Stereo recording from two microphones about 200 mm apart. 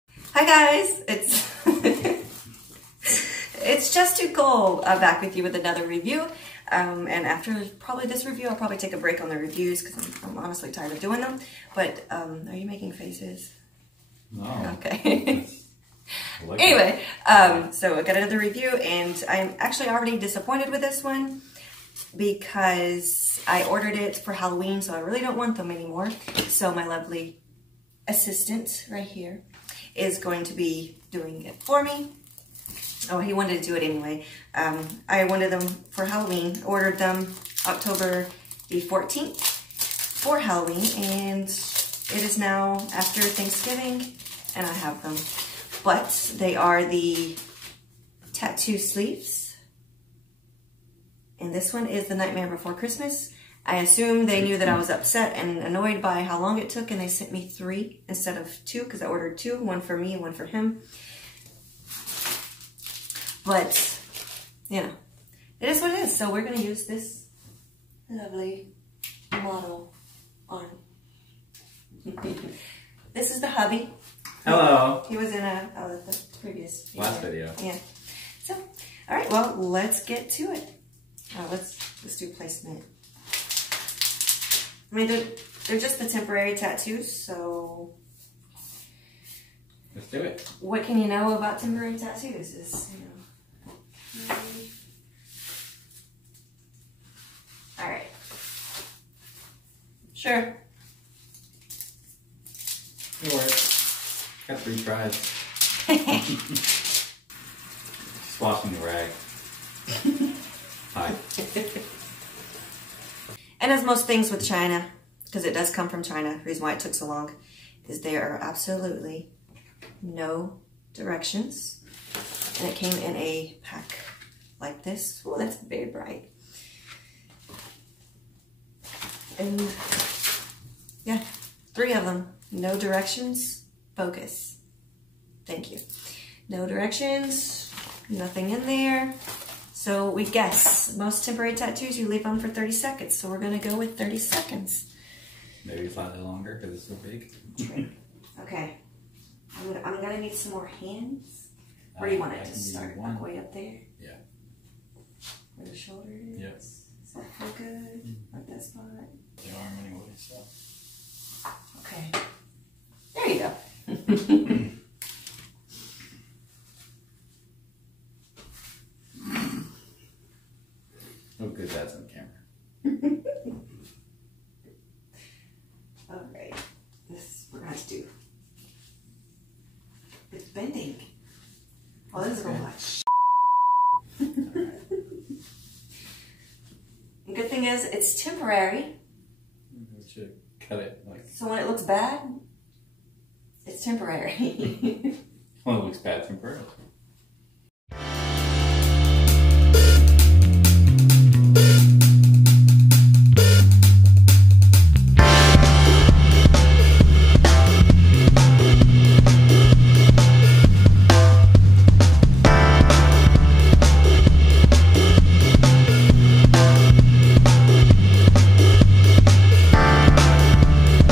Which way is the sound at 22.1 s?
Centre (ahead or behind).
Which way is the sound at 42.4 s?
Centre (ahead or behind).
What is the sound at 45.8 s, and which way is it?
A woman's voice, centre (ahead or behind).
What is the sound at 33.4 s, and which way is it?
Speech, centre (ahead or behind).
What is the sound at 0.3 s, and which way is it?
A woman's voice, centre (ahead or behind).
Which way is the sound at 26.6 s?
Centre (ahead or behind).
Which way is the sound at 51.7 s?
Centre (ahead or behind).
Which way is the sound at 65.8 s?
5° right (ahead or behind).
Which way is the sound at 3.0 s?
Centre (ahead or behind).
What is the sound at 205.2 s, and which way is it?
Music, centre (ahead or behind).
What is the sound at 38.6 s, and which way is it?
Speech, centre (ahead or behind).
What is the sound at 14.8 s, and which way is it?
Speech, centre (ahead or behind).